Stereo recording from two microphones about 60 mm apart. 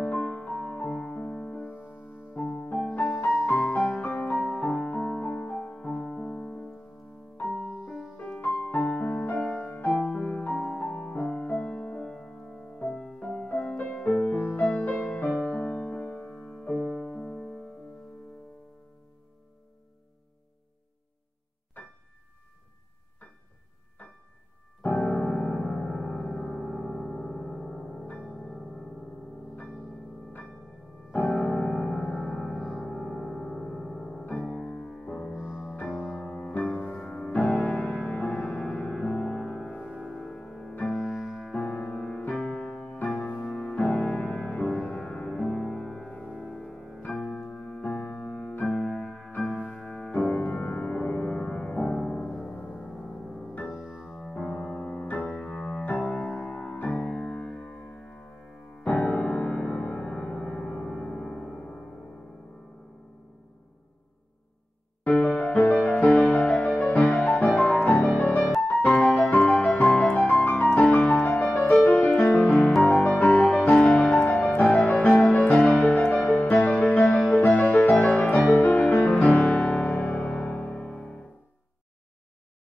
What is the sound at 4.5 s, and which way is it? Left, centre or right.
Music, centre.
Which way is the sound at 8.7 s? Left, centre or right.
Centre.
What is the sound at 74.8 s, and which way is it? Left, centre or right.
Music, centre.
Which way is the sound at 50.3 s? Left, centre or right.
Left.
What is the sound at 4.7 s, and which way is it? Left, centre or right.
Music, centre.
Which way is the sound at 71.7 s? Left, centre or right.
Left.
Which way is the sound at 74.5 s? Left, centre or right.
Left.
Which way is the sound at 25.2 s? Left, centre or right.
Centre.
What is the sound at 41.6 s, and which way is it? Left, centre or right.
Music, centre.